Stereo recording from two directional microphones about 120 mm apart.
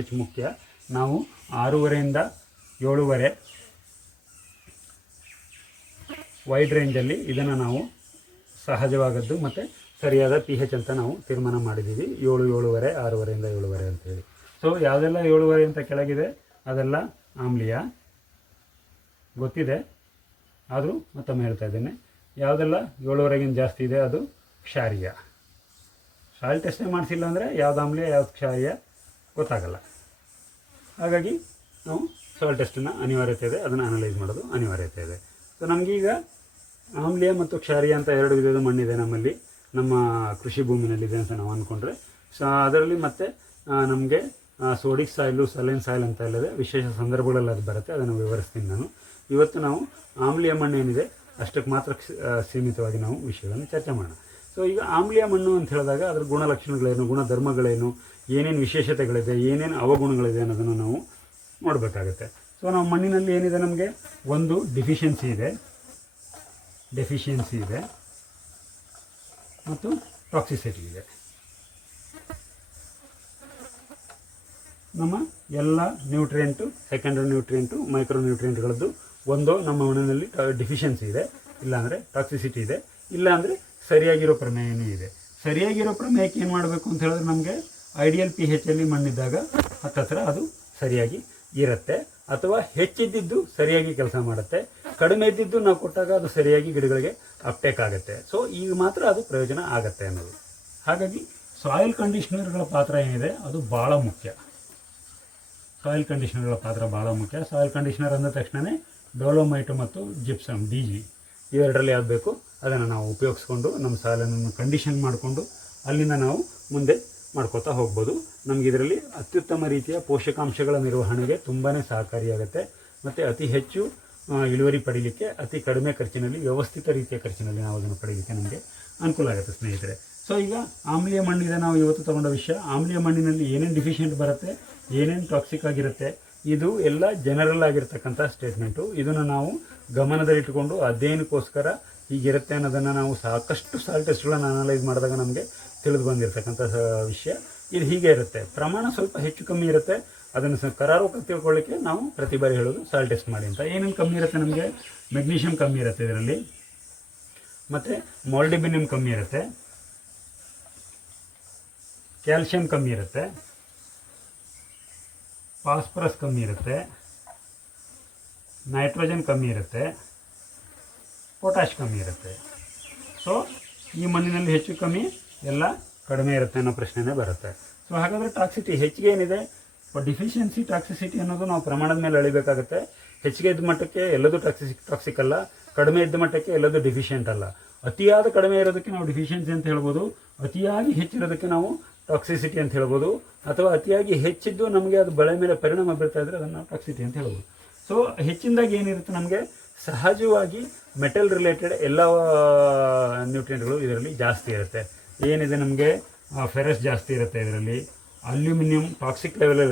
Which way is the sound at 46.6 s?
20° right (ahead or behind).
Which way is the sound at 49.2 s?
30° right (ahead or behind).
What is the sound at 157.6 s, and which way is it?
Speech, 20° right (ahead or behind).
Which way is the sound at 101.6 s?
5° right (ahead or behind).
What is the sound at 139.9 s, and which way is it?
Speech, 10° right (ahead or behind).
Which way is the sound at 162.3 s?
Centre (ahead or behind).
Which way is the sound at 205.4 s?
5° right (ahead or behind).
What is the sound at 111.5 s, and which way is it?
Speech, 15° right (ahead or behind).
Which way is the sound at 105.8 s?
5° right (ahead or behind).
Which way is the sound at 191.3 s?
25° right (ahead or behind).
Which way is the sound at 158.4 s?
5° right (ahead or behind).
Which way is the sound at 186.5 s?
25° right (ahead or behind).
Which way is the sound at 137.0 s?
20° right (ahead or behind).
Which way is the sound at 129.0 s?
10° right (ahead or behind).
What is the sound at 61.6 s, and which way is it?
Speech, 10° right (ahead or behind).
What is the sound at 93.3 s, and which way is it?
Speech, 30° right (ahead or behind).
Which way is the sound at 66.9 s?
5° right (ahead or behind).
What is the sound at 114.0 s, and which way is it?
Speech, 20° right (ahead or behind).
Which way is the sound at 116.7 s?
20° right (ahead or behind).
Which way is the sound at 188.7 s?
15° right (ahead or behind).